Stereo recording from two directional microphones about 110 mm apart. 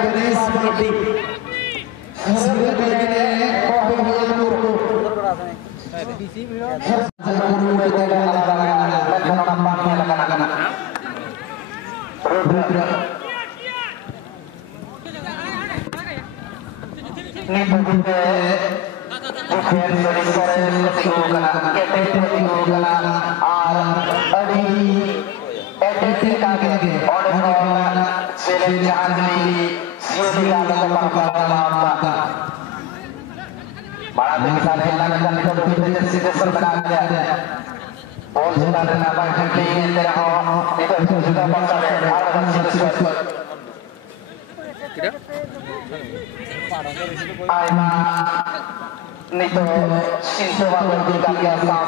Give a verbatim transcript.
Nito, sinto ako ng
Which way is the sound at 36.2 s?
40° left (ahead or behind).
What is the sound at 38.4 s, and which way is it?
A man's voice, 25° left (ahead or behind).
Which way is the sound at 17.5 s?
30° left (ahead or behind).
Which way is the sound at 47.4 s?
35° left (ahead or behind).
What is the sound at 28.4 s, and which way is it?
A man's voice, 35° left (ahead or behind).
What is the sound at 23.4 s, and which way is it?
Honk, 30° left (ahead or behind).